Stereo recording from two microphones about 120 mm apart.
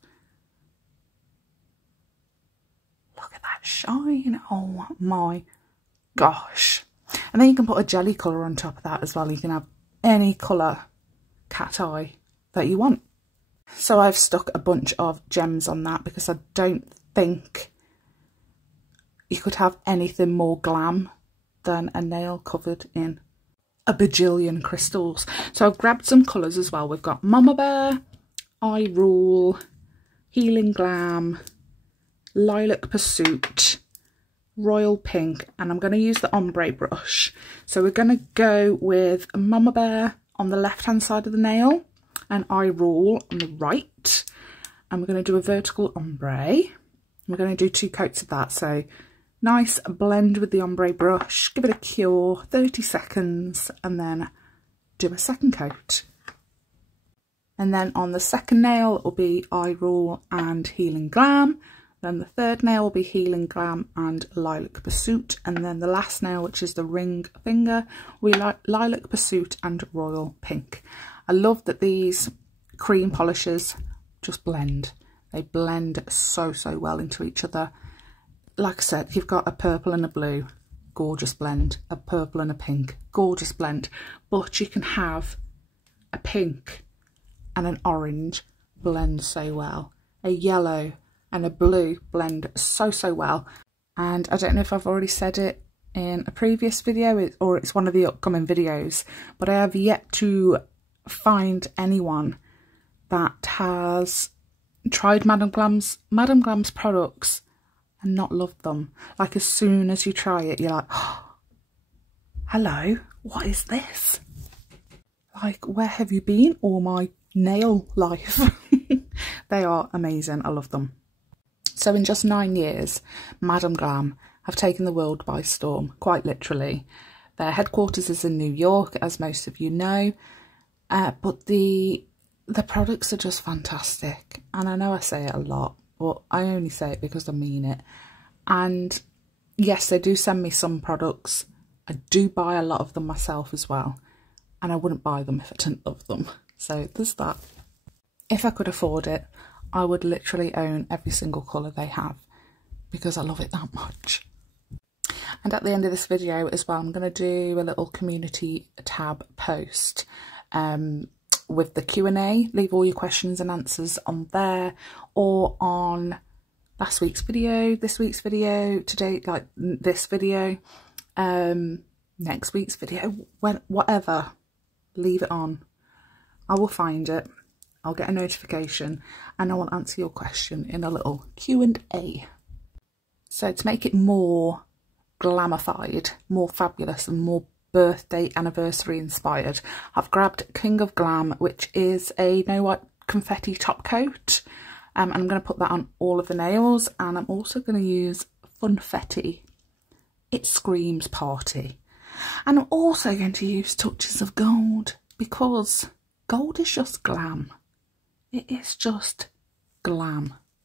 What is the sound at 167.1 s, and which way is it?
Speech, 15° right (ahead or behind).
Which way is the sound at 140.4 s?
20° right (ahead or behind).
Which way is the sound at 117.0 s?
25° right (ahead or behind).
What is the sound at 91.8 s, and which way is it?
Speech, 25° right (ahead or behind).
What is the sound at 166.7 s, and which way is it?
Speech, 30° right (ahead or behind).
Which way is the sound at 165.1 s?
25° right (ahead or behind).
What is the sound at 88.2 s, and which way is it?
Speech, 35° right (ahead or behind).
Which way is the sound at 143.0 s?
30° right (ahead or behind).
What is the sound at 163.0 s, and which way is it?
Speech, 20° right (ahead or behind).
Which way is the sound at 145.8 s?
40° right (ahead or behind).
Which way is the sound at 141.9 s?
25° right (ahead or behind).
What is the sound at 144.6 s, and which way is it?
Speech, 25° right (ahead or behind).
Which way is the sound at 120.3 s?
20° right (ahead or behind).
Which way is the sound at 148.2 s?
25° right (ahead or behind).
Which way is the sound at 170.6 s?
Centre (ahead or behind).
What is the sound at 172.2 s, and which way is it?
Speech, 25° right (ahead or behind).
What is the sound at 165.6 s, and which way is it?
Speech, 15° right (ahead or behind).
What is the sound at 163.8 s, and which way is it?
Speech, 15° right (ahead or behind).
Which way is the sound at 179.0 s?
30° right (ahead or behind).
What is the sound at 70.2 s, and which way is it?
Speech, 20° right (ahead or behind).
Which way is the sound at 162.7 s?
40° right (ahead or behind).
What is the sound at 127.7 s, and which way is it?
Speech, 35° right (ahead or behind).